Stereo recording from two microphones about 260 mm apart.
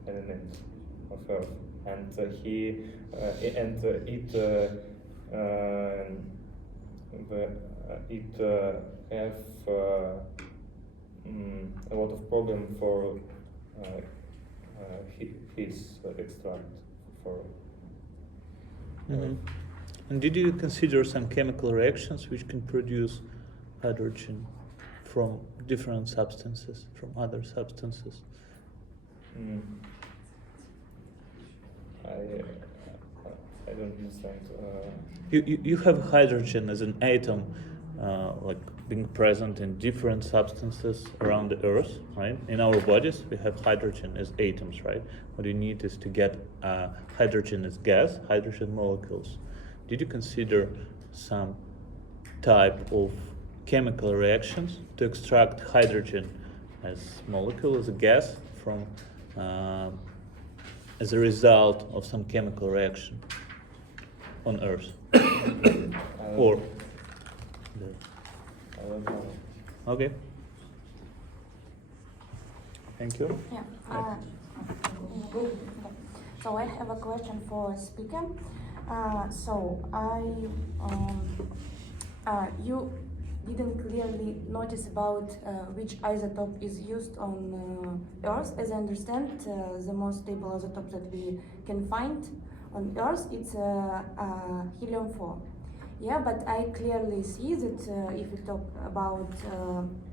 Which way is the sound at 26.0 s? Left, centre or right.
Right.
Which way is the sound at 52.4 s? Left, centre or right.
Right.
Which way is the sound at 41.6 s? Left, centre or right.
Right.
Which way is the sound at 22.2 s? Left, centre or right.
Right.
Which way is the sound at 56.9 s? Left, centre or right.
Right.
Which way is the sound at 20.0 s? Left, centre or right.
Right.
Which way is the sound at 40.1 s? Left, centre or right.
Right.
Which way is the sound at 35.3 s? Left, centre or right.
Right.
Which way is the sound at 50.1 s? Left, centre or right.
Right.